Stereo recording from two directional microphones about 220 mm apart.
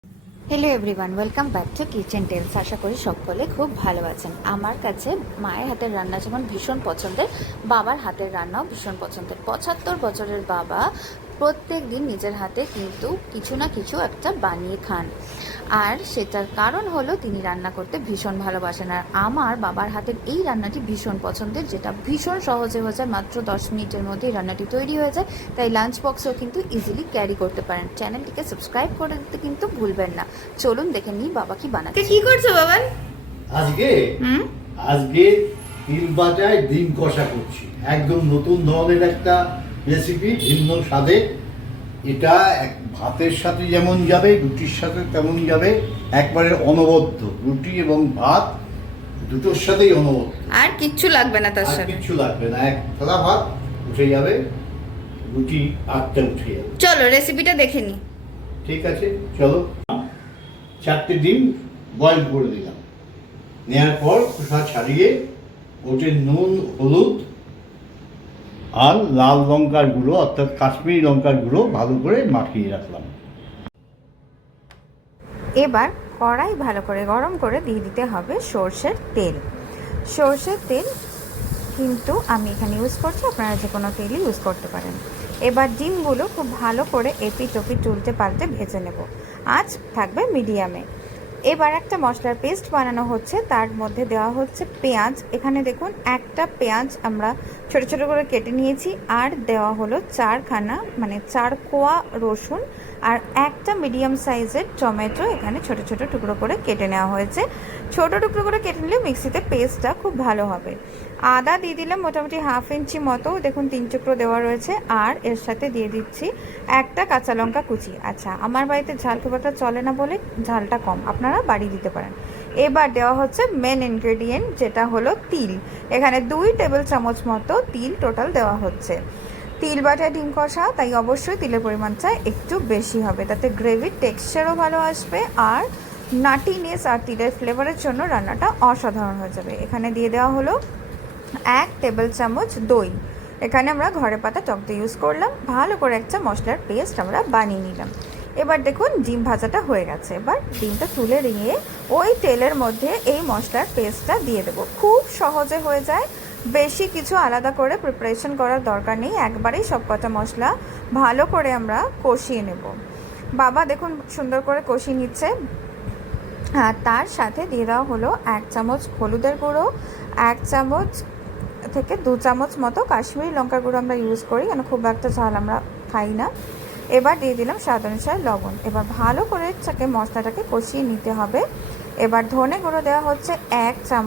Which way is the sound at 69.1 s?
Centre (ahead or behind).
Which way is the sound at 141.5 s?
10° right (ahead or behind).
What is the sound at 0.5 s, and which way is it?
A woman's voice, 25° right (ahead or behind).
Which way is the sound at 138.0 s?
Centre (ahead or behind).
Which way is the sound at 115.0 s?
10° right (ahead or behind).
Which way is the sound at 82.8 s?
5° right (ahead or behind).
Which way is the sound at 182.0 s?
5° right (ahead or behind).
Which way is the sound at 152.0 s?
10° right (ahead or behind).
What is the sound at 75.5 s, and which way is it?
A woman's voice, 10° right (ahead or behind).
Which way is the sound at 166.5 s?
15° right (ahead or behind).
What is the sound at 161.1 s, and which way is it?
A woman's voice, 10° right (ahead or behind).